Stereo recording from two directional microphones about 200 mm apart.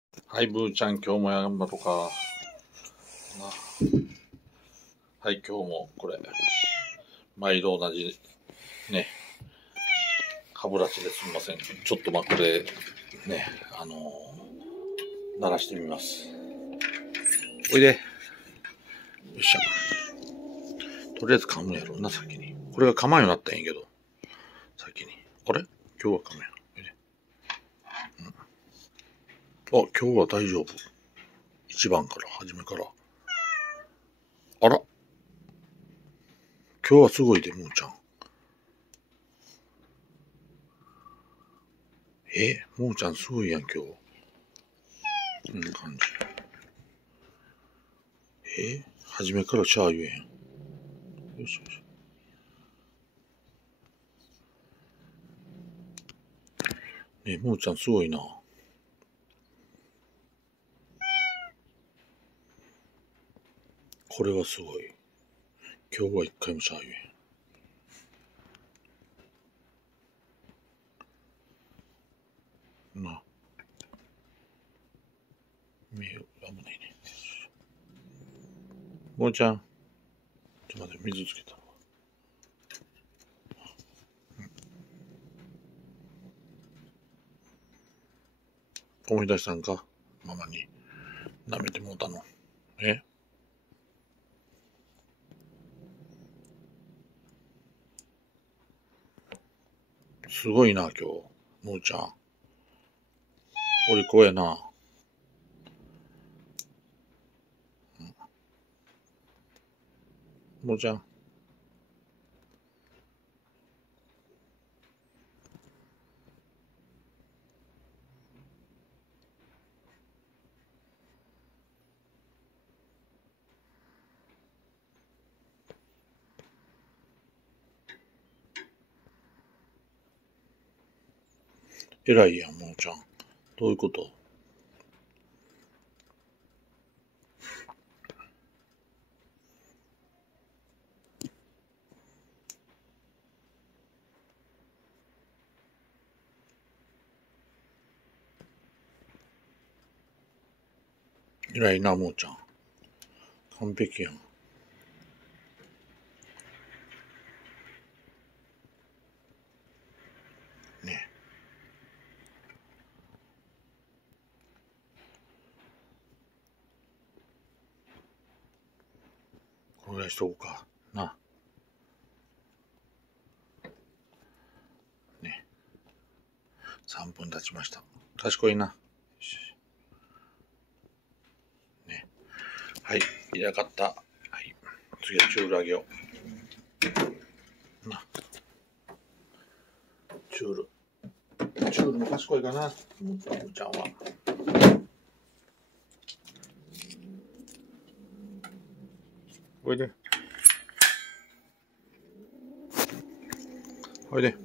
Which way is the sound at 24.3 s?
10° right (ahead or behind).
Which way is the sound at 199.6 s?
10° left (ahead or behind).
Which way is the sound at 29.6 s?
15° right (ahead or behind).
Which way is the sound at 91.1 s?
25° right (ahead or behind).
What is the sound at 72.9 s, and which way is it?
Speech, 30° right (ahead or behind).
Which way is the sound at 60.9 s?
25° left (ahead or behind).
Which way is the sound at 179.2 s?
30° right (ahead or behind).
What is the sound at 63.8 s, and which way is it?
Speech, 35° right (ahead or behind).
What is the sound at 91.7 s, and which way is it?
Speech, 30° right (ahead or behind).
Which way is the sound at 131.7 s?
35° right (ahead or behind).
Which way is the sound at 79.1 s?
30° right (ahead or behind).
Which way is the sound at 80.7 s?
35° right (ahead or behind).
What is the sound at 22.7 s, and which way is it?
Speech, 10° right (ahead or behind).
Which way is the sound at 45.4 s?
35° right (ahead or behind).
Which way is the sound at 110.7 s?
35° right (ahead or behind).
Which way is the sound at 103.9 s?
40° right (ahead or behind).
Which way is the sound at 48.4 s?
35° right (ahead or behind).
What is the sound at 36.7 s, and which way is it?
Speech, 10° right (ahead or behind).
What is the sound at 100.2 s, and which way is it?
Speech, 25° right (ahead or behind).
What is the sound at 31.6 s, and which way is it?
Speech, 10° right (ahead or behind).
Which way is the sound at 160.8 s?
20° right (ahead or behind).